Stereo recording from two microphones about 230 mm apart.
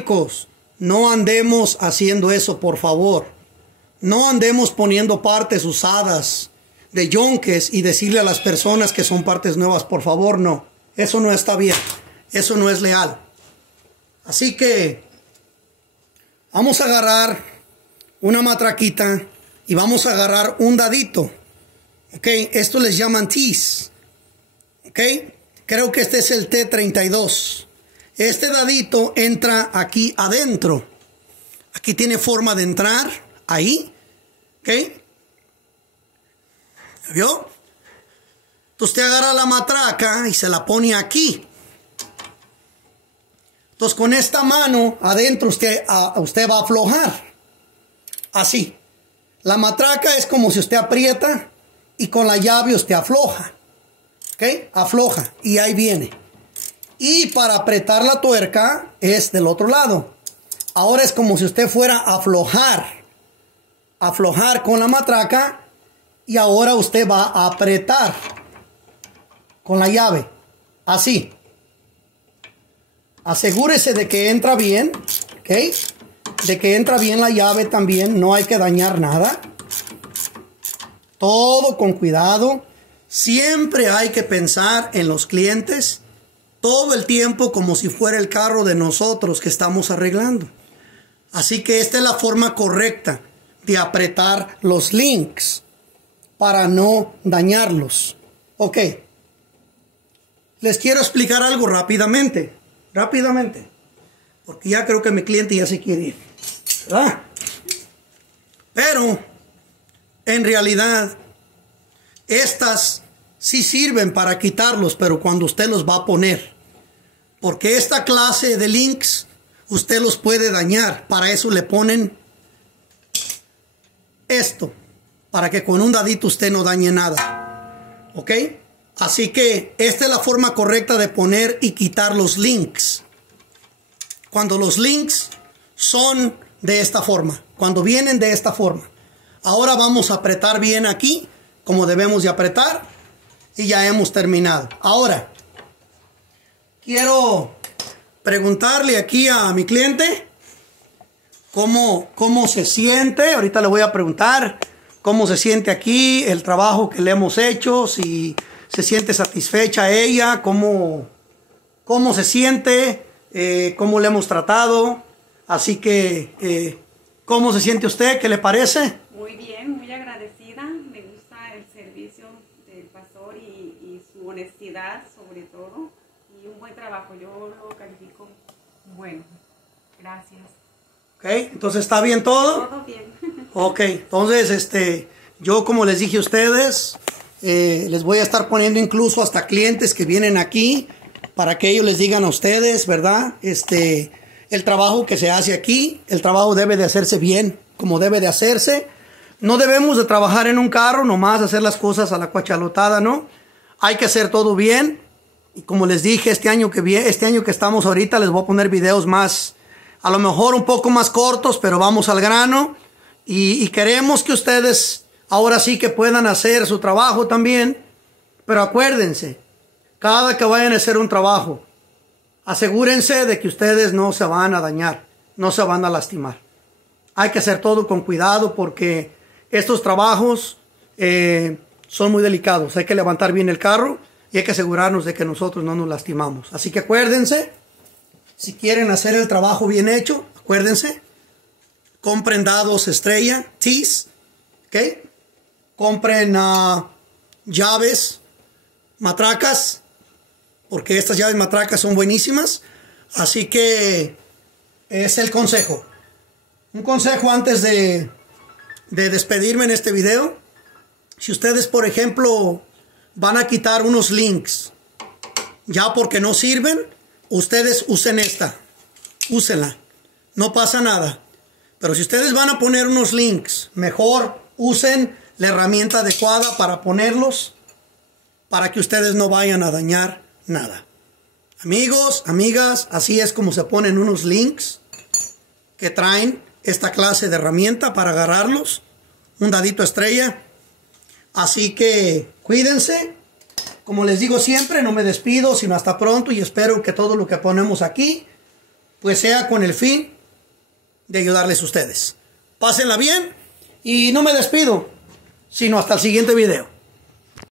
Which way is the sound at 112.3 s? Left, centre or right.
Right.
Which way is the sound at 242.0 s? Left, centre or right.
Right.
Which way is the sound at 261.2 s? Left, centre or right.
Right.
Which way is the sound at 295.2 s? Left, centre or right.
Right.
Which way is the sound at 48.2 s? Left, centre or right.
Right.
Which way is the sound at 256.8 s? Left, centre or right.
Right.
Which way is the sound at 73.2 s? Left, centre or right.
Right.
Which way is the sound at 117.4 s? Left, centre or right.
Right.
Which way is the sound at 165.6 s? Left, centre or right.
Centre.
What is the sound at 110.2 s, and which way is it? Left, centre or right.
Speech, right.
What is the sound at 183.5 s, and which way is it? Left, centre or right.
Speech, centre.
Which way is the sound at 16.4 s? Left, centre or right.
Right.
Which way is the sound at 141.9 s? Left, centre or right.
Right.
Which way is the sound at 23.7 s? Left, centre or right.
Right.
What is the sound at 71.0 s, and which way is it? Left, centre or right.
Speech, right.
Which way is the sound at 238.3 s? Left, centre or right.
Right.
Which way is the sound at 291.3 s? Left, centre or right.
Right.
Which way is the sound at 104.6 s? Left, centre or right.
Right.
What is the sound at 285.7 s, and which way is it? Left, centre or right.
Speech, right.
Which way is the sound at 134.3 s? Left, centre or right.
Right.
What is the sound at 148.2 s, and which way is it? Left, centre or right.
Speech, right.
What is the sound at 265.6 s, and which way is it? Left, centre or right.
A man's voice, right.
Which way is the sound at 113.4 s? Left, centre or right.
Right.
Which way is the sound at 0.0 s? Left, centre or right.
Right.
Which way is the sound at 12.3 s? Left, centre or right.
Right.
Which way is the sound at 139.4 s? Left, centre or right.
Right.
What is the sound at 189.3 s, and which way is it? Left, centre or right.
Speech, right.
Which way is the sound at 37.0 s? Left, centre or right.
Right.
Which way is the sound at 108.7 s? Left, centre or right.
Right.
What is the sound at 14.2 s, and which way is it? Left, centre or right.
Speech, right.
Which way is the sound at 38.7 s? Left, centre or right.
Right.